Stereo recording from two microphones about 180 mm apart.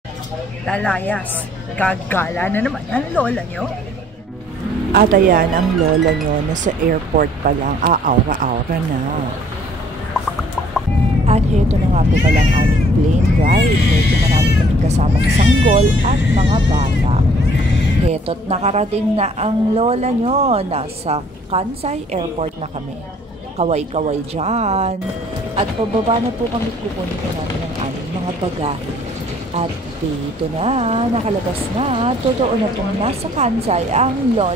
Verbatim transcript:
Lalayas, gagala na naman ang lola nyo. At ayan ang lola nyo na sa airport pa lang, aaura-aura na. At heto na nga po palang aming plane ride. Medyo marami kami kasama ng sanggol at mga bata. Heto't nakarating na ang lola nyo. Nasa Kansai Airport na kami. Kaway-kaway dyan. At pababa na po kami, kukunin ko namin ng aming mga bagahe. At dito na, nakalabas na. Totoo na pong nasa Kansai ang lola.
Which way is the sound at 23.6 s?
35° right (ahead or behind).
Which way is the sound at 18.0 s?
35° right (ahead or behind).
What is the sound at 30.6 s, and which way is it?
A woman's voice, 35° right (ahead or behind).